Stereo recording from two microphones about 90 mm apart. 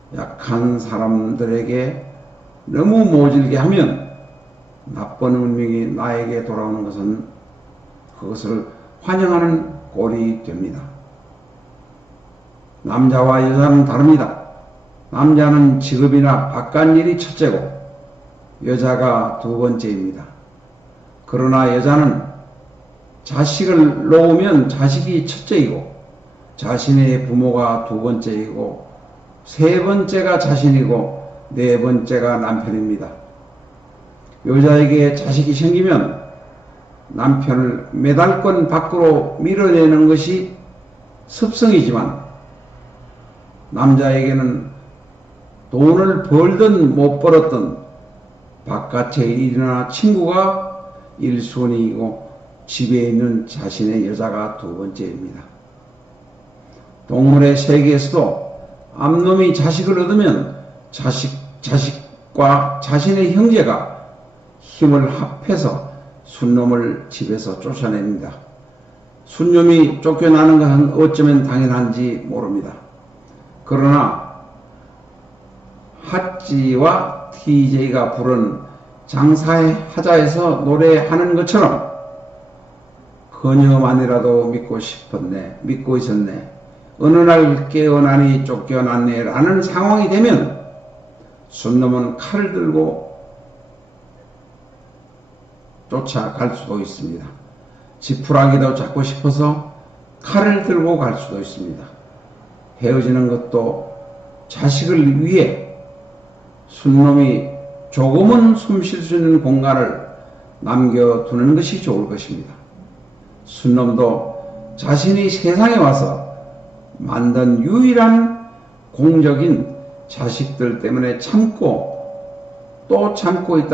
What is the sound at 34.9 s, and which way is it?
A man's voice, 15° right (ahead or behind).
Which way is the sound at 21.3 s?
15° right (ahead or behind).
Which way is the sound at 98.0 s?
15° right (ahead or behind).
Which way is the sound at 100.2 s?
15° right (ahead or behind).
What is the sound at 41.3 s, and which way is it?
A man's voice, 15° right (ahead or behind).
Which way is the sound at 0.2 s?
15° right (ahead or behind).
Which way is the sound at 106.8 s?
20° right (ahead or behind).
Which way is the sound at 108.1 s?
15° right (ahead or behind).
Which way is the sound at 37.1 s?
15° right (ahead or behind).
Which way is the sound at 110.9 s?
15° right (ahead or behind).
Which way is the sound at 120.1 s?
15° right (ahead or behind).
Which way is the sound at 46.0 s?
15° right (ahead or behind).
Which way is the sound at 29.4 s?
15° right (ahead or behind).